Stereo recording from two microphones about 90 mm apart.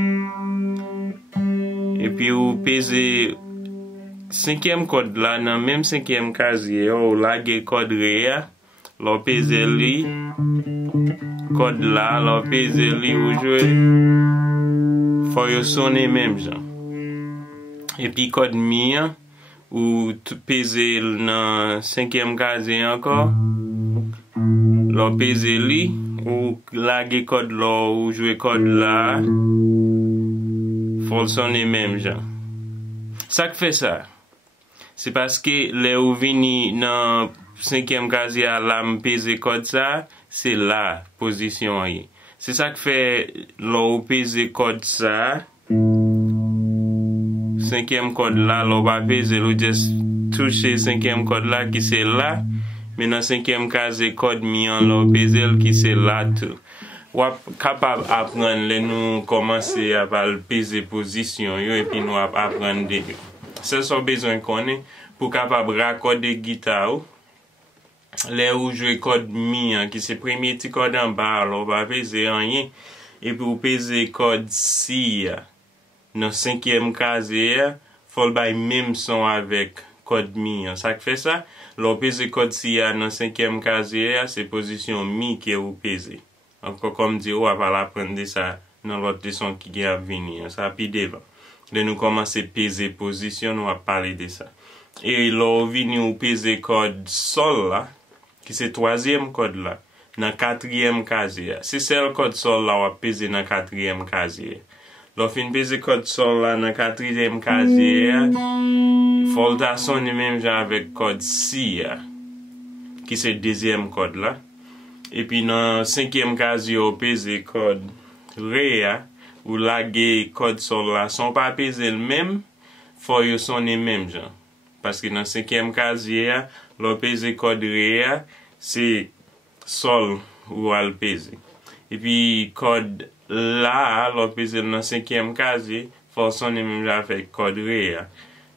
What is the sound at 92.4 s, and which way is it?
Speech, 5° right (ahead or behind).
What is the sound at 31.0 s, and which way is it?
Speech, 15° right (ahead or behind).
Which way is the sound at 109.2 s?
5° right (ahead or behind).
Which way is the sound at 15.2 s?
15° right (ahead or behind).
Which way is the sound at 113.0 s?
5° right (ahead or behind).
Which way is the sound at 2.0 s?
15° right (ahead or behind).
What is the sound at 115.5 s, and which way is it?
Speech, centre (ahead or behind).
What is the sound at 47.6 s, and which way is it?
Speech, 15° right (ahead or behind).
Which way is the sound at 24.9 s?
15° right (ahead or behind).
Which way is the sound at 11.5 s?
15° right (ahead or behind).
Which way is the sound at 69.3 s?
5° right (ahead or behind).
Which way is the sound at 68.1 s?
10° right (ahead or behind).